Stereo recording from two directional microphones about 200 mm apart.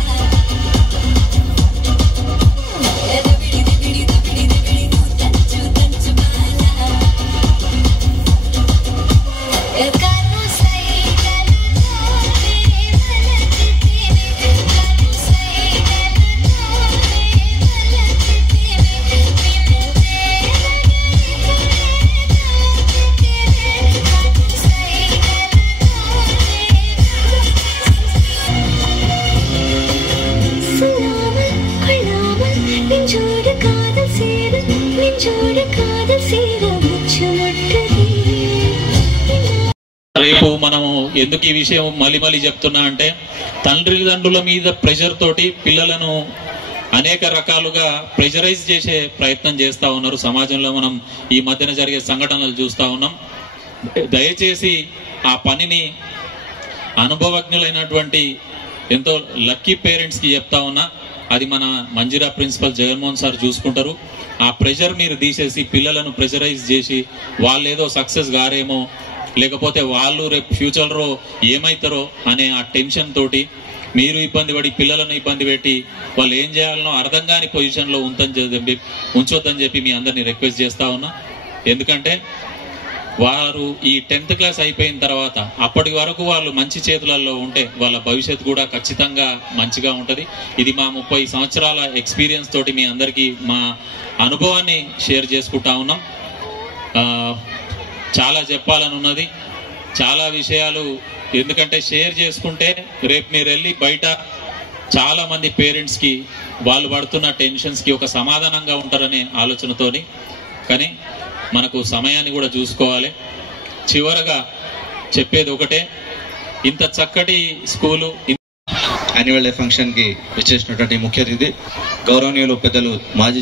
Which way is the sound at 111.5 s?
45° right (ahead or behind).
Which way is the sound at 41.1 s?
45° right (ahead or behind).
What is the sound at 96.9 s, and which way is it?
A man's voice, 45° right (ahead or behind).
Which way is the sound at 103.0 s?
45° right (ahead or behind).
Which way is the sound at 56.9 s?
45° right (ahead or behind).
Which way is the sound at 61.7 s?
45° right (ahead or behind).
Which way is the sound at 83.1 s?
45° right (ahead or behind).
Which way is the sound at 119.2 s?
55° right (ahead or behind).